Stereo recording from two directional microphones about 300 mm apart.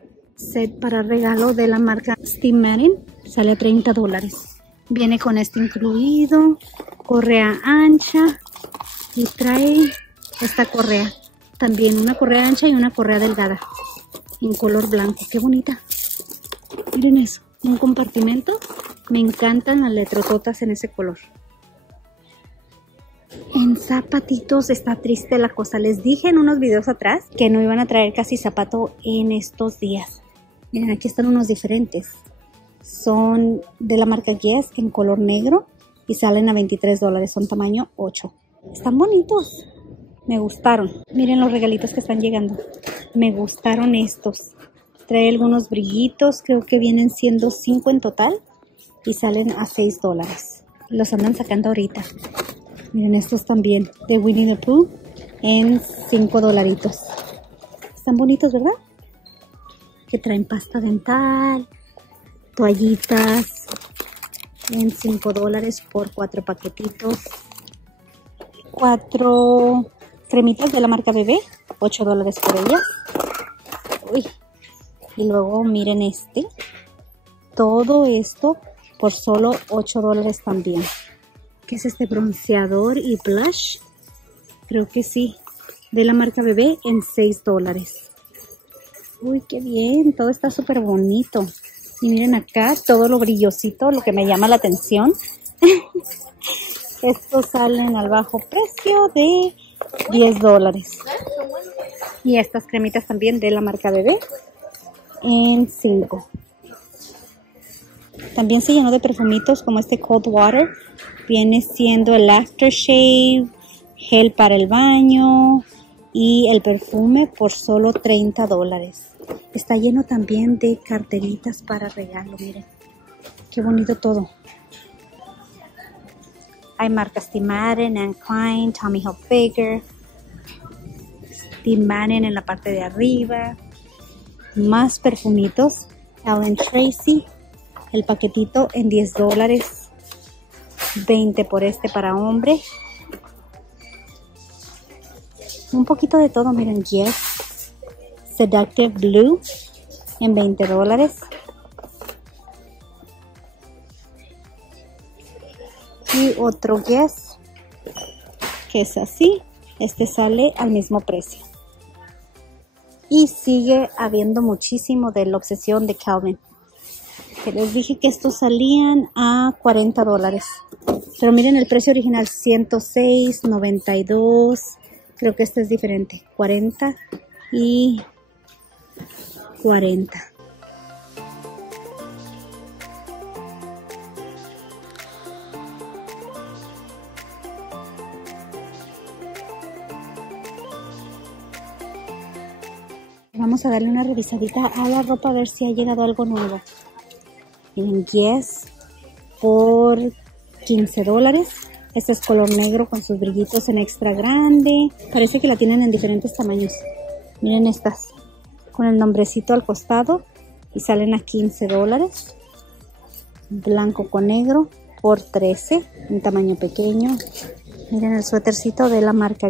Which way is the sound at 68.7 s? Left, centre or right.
Centre.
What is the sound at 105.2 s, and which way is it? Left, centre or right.
Speech, centre.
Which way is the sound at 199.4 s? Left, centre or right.
Centre.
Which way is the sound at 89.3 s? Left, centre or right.
Centre.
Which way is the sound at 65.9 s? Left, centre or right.
Centre.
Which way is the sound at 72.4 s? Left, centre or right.
Centre.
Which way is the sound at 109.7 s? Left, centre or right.
Right.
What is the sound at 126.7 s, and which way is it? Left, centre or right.
Speech, centre.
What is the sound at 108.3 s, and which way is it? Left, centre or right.
Speech, centre.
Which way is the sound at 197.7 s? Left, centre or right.
Centre.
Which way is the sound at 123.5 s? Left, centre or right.
Centre.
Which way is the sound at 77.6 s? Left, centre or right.
Centre.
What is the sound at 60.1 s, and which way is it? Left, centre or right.
Speech, centre.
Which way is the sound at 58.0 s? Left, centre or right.
Centre.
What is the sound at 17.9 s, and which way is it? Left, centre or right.
Speech, centre.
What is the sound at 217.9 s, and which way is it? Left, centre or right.
Speech, centre.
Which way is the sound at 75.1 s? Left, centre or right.
Centre.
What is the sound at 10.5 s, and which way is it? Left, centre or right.
Speech, centre.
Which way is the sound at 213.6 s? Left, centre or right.
Centre.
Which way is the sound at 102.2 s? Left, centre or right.
Centre.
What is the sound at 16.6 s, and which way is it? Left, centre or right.
Typing, centre.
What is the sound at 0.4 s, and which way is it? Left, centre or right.
Speech, centre.